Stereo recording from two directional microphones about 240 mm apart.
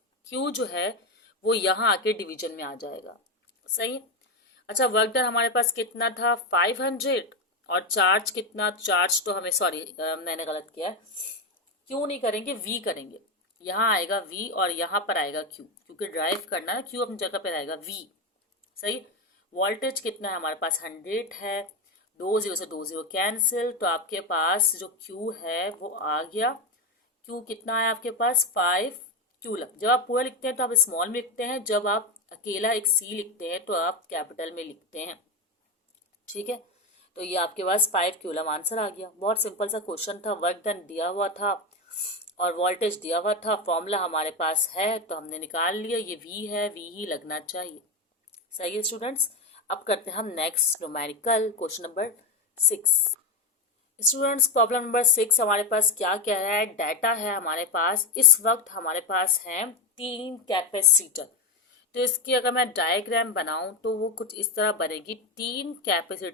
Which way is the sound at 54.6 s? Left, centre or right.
Left.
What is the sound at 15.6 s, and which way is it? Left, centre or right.
Speech, left.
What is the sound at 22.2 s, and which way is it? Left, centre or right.
Speech, left.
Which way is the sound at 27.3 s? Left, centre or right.
Left.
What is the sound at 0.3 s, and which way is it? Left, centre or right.
Speech, left.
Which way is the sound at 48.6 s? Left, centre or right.
Left.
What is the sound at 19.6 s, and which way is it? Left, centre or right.
Speech, left.